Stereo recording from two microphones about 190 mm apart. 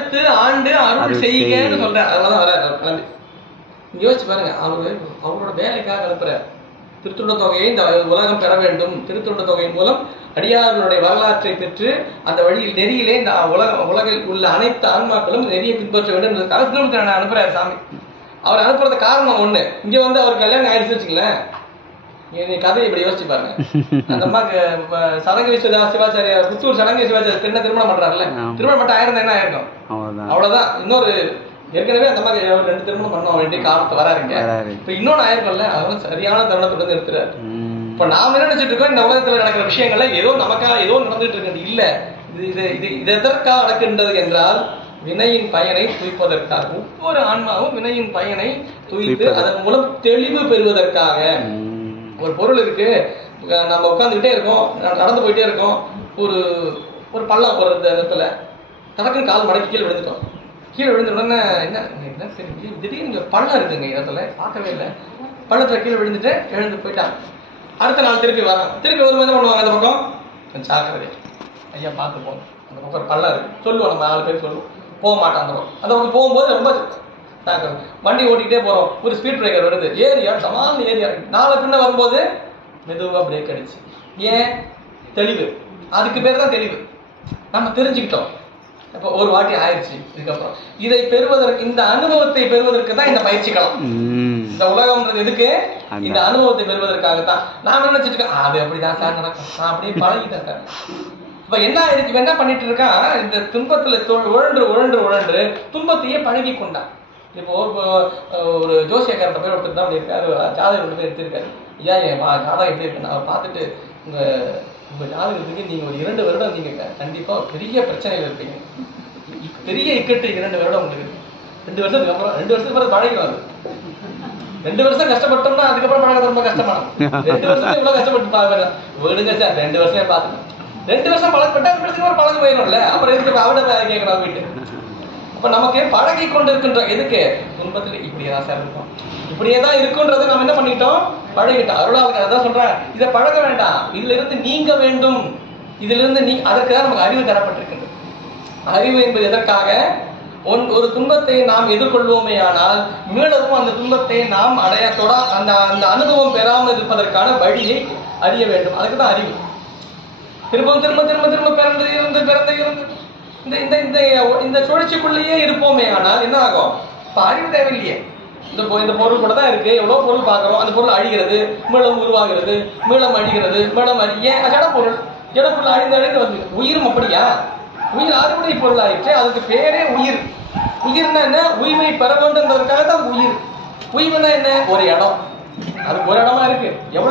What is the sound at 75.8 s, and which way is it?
A man's voice, 55° right (ahead or behind).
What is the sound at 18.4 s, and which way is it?
A man's voice, 55° right (ahead or behind).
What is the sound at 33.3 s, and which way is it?
A man's voice, 55° right (ahead or behind).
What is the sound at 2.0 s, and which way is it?
A man's voice, 55° right (ahead or behind).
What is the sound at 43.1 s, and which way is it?
A man's voice, 55° right (ahead or behind).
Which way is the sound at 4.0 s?
55° right (ahead or behind).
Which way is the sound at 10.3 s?
55° right (ahead or behind).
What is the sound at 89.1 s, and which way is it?
A man's voice, 55° right (ahead or behind).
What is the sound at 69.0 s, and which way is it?
A man's voice, 60° right (ahead or behind).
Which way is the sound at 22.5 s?
55° right (ahead or behind).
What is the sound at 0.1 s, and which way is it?
Speech, 55° right (ahead or behind).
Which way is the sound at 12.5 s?
50° right (ahead or behind).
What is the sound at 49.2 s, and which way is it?
A man's voice, 55° right (ahead or behind).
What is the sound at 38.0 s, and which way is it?
A man's voice, 55° right (ahead or behind).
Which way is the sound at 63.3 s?
55° right (ahead or behind).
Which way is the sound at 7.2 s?
55° right (ahead or behind).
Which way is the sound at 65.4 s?
55° right (ahead or behind).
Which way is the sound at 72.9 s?
55° right (ahead or behind).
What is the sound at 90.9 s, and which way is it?
A man's voice, 55° right (ahead or behind).